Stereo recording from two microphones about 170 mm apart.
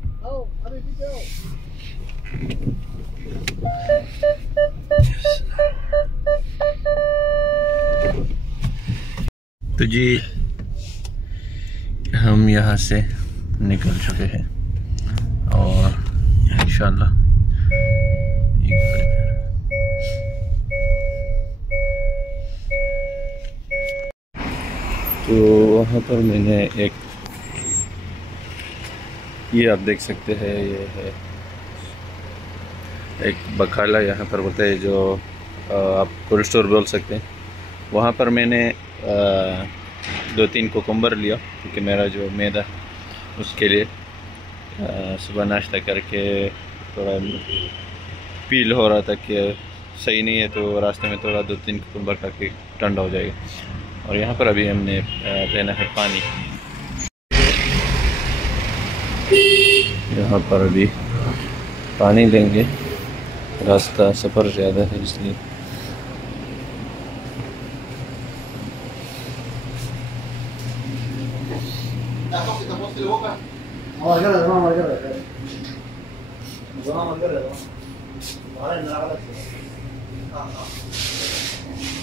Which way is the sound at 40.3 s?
25° right (ahead or behind).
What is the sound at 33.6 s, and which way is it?
Speech, 20° right (ahead or behind).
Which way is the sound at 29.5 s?
10° right (ahead or behind).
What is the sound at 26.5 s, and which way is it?
Speech, 20° right (ahead or behind).